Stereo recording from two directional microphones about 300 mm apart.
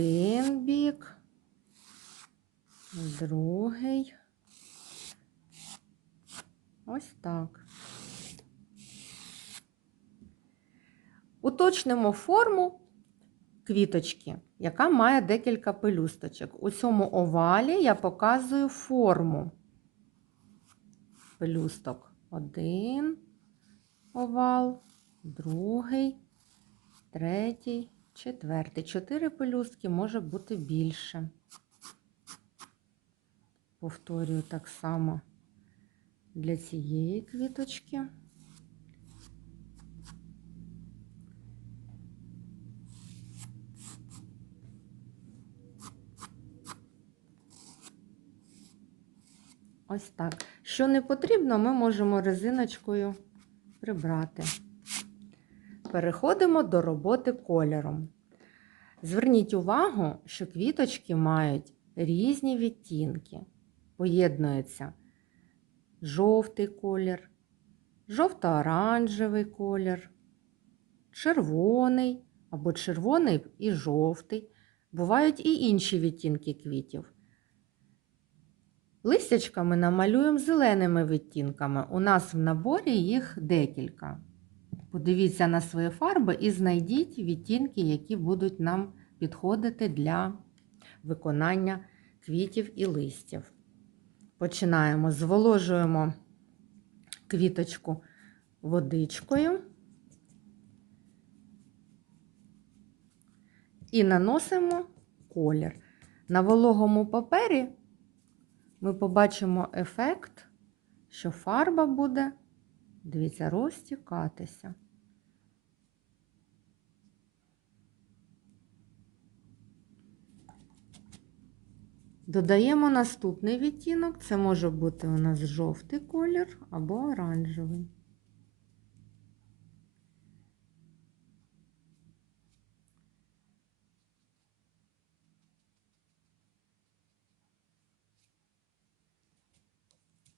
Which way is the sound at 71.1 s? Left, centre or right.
Centre.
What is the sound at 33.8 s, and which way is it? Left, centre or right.
Speech, centre.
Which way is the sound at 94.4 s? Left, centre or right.
Centre.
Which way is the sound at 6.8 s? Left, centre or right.
Left.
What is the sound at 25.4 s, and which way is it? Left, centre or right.
Speech, centre.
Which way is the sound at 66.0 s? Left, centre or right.
Centre.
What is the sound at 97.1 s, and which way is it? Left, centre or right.
Speech, centre.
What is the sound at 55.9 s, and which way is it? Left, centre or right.
A woman's voice, centre.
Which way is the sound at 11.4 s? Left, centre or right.
Centre.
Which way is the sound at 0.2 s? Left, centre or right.
Left.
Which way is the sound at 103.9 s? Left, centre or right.
Centre.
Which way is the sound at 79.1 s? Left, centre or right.
Centre.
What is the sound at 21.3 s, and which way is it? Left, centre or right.
A woman's voice, centre.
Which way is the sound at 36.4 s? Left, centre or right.
Left.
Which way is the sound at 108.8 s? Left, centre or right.
Centre.